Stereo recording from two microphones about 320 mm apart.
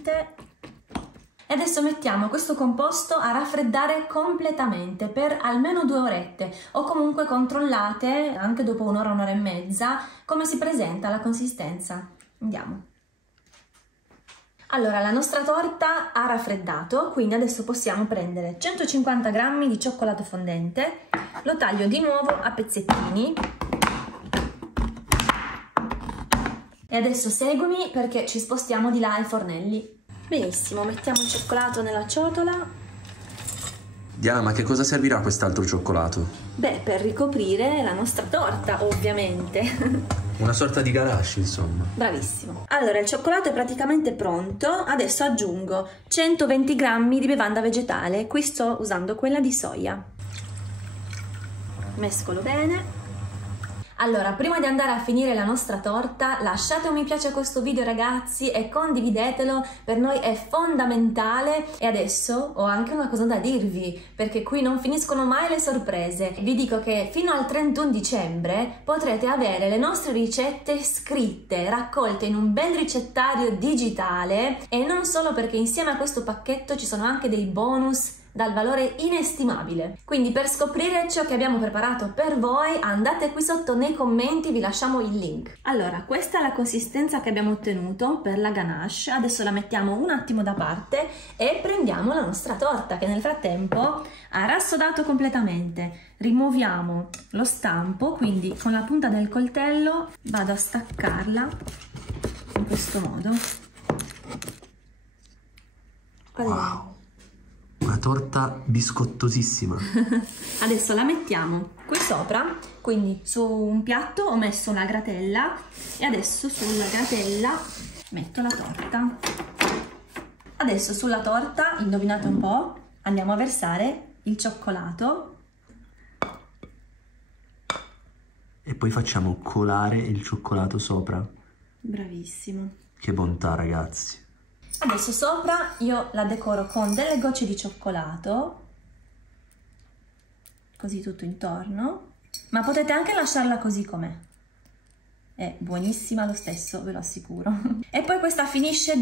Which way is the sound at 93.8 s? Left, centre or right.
Right.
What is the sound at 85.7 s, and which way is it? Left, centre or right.
A woman's voice, right.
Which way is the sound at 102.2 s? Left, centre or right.
Centre.